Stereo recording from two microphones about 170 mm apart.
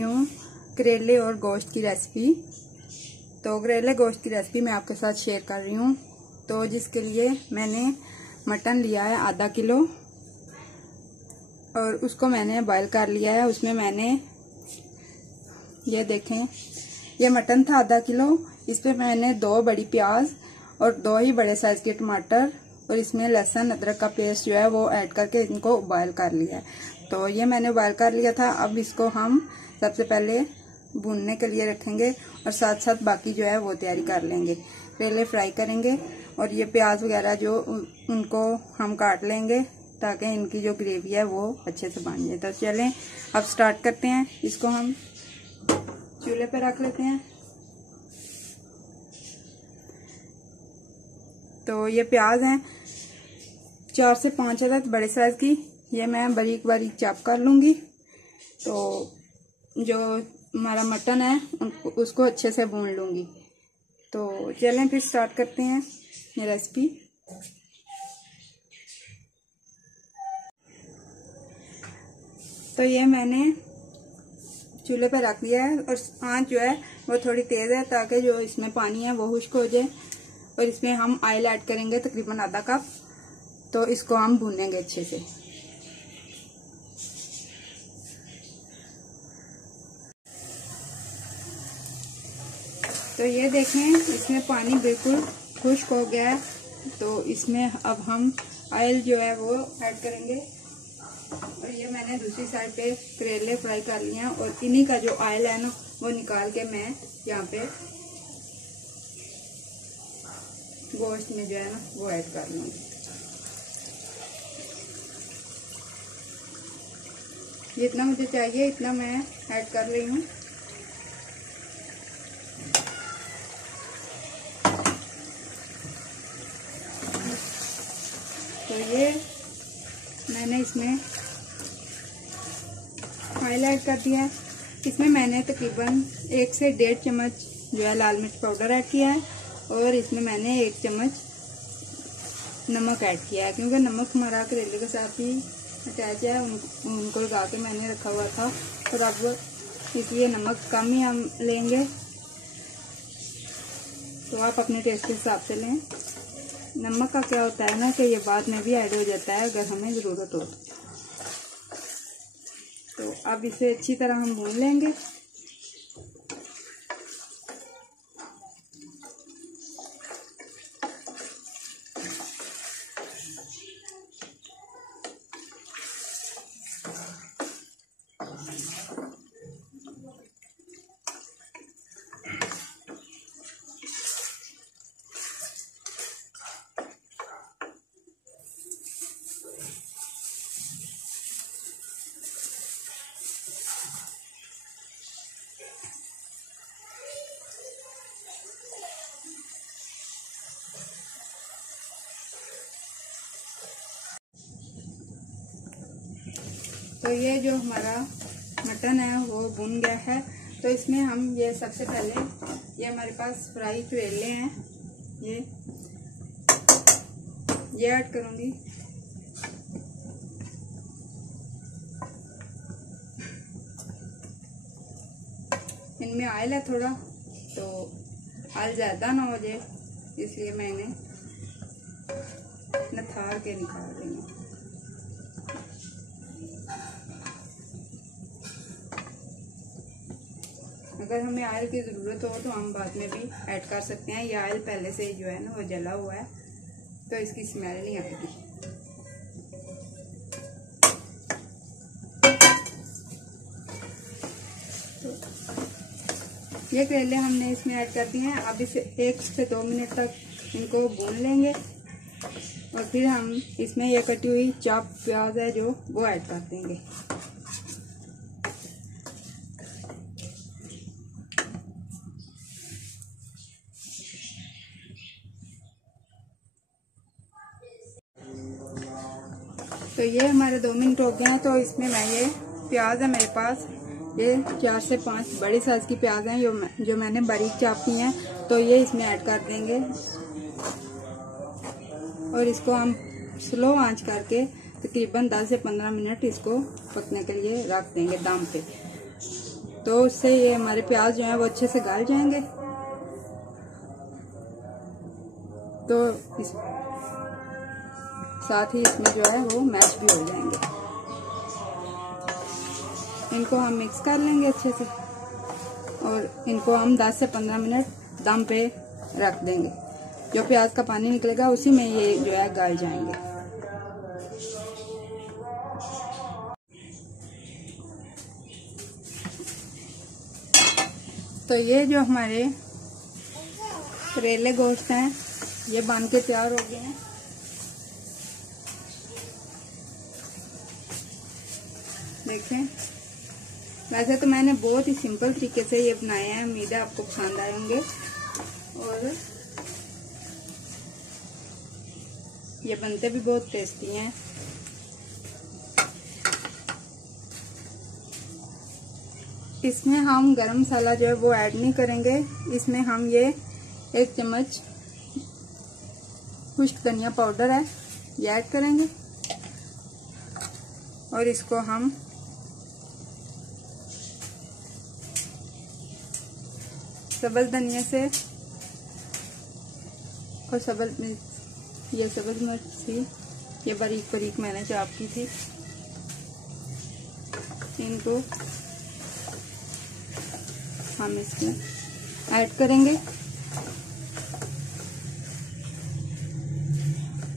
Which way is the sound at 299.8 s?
35° left (ahead or behind).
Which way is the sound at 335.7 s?
25° left (ahead or behind).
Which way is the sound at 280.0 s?
50° left (ahead or behind).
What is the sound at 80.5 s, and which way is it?
Speech, 40° left (ahead or behind).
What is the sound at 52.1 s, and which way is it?
A woman's voice, 15° left (ahead or behind).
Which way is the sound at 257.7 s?
55° left (ahead or behind).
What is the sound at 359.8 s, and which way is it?
A woman's voice, 25° left (ahead or behind).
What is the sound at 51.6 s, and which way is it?
Speech, 5° right (ahead or behind).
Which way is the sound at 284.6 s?
30° left (ahead or behind).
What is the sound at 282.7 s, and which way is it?
Speech, centre (ahead or behind).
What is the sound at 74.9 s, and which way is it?
Speech, 30° left (ahead or behind).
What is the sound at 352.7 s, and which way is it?
Speech, 40° left (ahead or behind).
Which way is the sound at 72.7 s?
35° left (ahead or behind).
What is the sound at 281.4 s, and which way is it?
Speech, 15° left (ahead or behind).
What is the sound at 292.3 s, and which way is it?
A woman's voice, 40° left (ahead or behind).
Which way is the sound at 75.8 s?
Centre (ahead or behind).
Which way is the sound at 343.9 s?
50° left (ahead or behind).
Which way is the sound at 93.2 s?
50° left (ahead or behind).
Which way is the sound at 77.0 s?
15° left (ahead or behind).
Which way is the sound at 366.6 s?
25° left (ahead or behind).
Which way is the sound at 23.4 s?
25° left (ahead or behind).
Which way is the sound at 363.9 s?
25° left (ahead or behind).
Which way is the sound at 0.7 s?
15° left (ahead or behind).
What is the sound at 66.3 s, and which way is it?
A woman's voice, 25° left (ahead or behind).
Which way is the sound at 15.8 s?
25° left (ahead or behind).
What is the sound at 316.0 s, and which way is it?
A woman's voice, 30° left (ahead or behind).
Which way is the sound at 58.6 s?
10° left (ahead or behind).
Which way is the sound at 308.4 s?
30° left (ahead or behind).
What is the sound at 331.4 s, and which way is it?
A woman's voice, 25° left (ahead or behind).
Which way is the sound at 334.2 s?
40° left (ahead or behind).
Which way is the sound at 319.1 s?
25° left (ahead or behind).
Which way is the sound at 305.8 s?
25° left (ahead or behind).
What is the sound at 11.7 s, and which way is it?
Speech, 15° left (ahead or behind).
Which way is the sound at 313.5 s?
40° left (ahead or behind).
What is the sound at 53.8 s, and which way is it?
A woman's voice, 30° left (ahead or behind).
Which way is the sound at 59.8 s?
40° left (ahead or behind).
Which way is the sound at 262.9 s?
45° left (ahead or behind).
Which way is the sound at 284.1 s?
15° left (ahead or behind).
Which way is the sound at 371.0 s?
Centre (ahead or behind).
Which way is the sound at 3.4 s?
5° left (ahead or behind).